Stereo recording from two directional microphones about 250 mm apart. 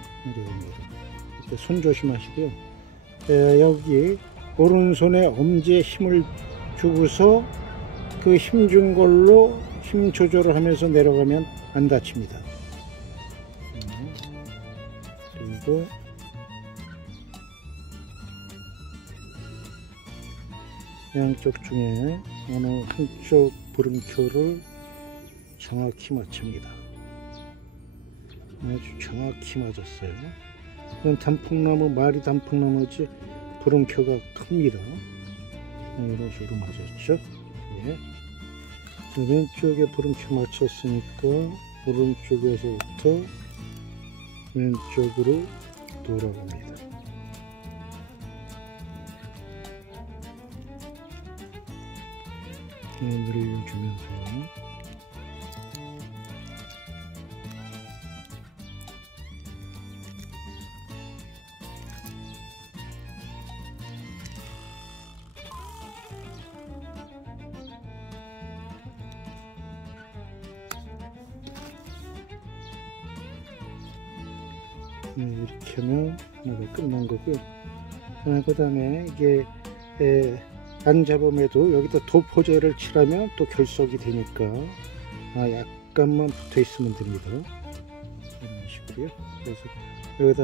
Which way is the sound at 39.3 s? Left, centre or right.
Right.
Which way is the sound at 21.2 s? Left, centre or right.
Right.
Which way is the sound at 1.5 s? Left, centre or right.
Right.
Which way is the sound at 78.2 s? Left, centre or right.
Right.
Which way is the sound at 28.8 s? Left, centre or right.
Right.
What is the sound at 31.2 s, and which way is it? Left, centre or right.
Speech, right.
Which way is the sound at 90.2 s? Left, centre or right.
Right.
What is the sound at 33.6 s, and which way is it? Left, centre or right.
Speech, right.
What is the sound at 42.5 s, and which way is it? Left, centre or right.
Speech, right.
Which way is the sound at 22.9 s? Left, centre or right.
Right.